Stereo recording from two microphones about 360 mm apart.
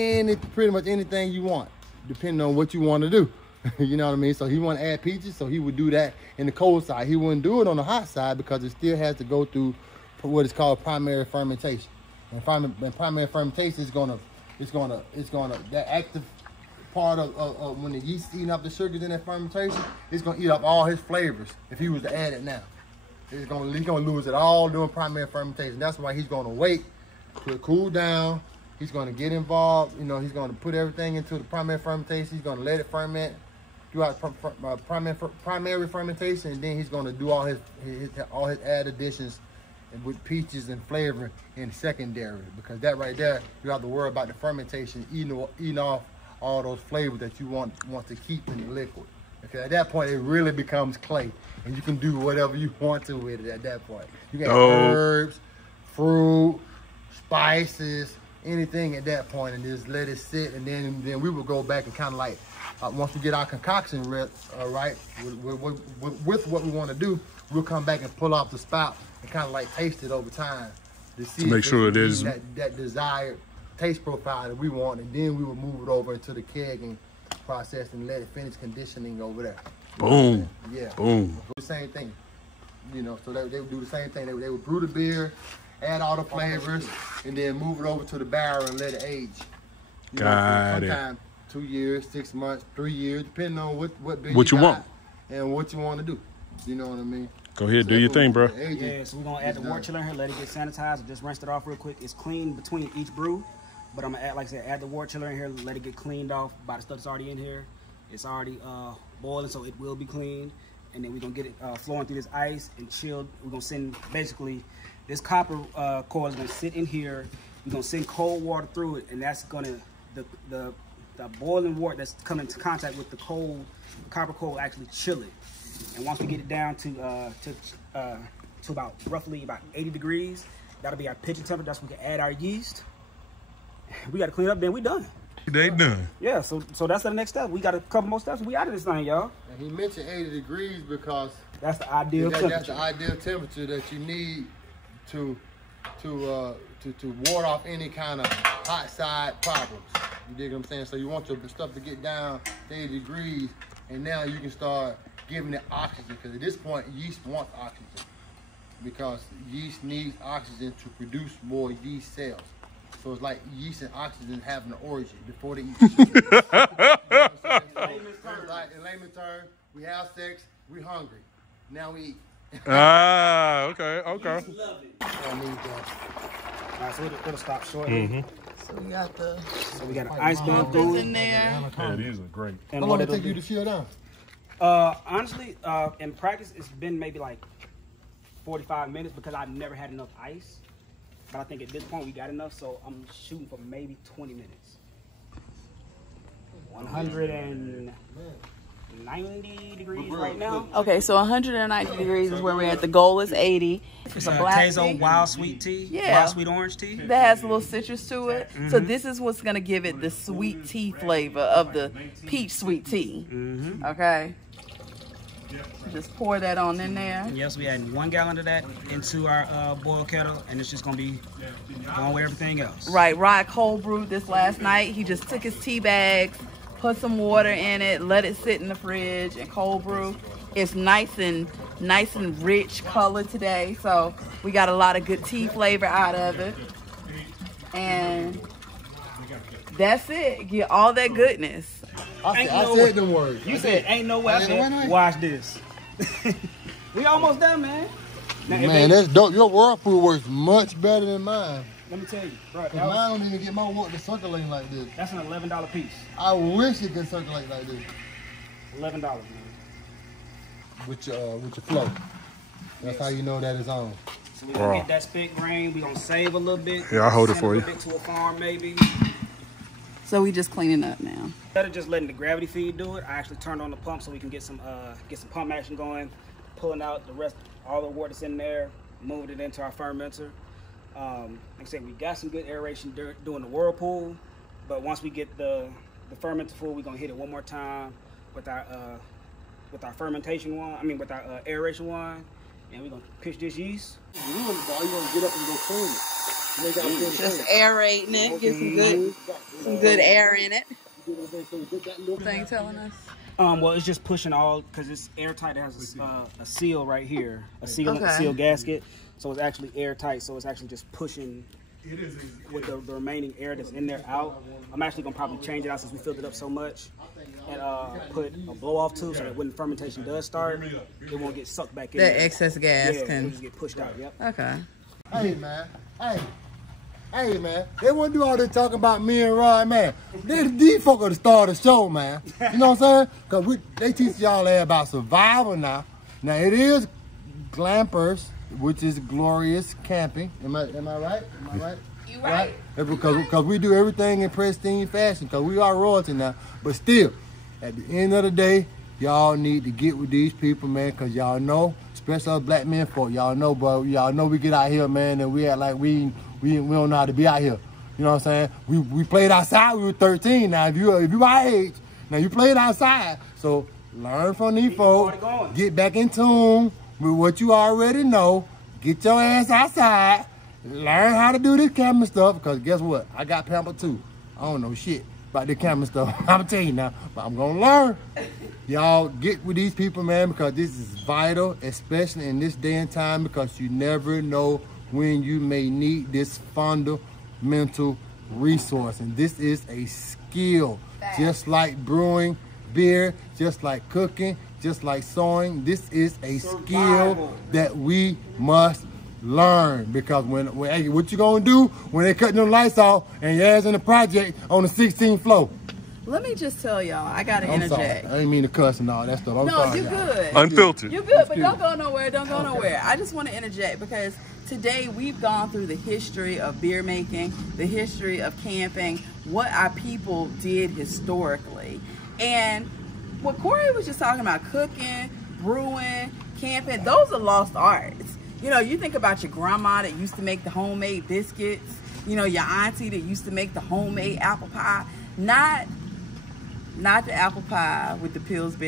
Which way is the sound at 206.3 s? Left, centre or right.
Centre.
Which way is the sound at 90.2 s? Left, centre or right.
Centre.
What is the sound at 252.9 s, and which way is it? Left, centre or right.
Speech, left.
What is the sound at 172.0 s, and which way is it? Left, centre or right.
Speech, centre.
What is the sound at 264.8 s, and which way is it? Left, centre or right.
Speech, left.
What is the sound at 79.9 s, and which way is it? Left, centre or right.
A man's voice, centre.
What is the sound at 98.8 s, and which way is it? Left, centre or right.
Speech, centre.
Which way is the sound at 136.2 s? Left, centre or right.
Centre.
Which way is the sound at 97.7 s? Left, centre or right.
Left.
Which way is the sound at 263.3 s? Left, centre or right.
Centre.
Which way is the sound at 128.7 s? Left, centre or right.
Centre.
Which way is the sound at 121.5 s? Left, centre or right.
Centre.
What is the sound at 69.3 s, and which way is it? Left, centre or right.
Speech, centre.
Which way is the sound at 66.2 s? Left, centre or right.
Centre.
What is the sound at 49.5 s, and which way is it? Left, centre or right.
Speech, centre.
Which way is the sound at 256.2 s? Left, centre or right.
Left.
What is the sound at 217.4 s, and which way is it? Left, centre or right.
Speech, centre.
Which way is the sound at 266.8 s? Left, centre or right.
Centre.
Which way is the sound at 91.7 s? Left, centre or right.
Centre.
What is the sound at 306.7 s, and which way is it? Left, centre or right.
Speech, centre.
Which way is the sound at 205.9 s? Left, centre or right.
Centre.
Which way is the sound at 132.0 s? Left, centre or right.
Left.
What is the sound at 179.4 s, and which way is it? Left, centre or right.
Speech, centre.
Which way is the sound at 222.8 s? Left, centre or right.
Centre.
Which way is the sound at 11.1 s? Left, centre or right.
Centre.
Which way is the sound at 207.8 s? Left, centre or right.
Centre.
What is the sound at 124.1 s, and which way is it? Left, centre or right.
Speech, centre.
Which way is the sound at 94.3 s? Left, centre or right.
Centre.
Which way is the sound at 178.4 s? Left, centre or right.
Centre.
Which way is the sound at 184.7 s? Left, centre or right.
Centre.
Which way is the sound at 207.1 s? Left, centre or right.
Centre.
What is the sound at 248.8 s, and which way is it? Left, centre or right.
Speech, centre.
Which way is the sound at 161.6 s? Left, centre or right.
Centre.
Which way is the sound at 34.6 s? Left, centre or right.
Centre.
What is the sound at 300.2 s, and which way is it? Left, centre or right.
Speech, centre.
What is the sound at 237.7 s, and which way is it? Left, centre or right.
Speech, centre.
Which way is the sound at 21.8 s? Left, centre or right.
Centre.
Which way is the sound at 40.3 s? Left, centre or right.
Centre.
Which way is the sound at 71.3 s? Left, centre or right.
Centre.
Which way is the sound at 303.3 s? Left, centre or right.
Left.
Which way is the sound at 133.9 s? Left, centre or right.
Centre.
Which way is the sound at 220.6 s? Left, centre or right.
Centre.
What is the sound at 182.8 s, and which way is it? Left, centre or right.
Speech, left.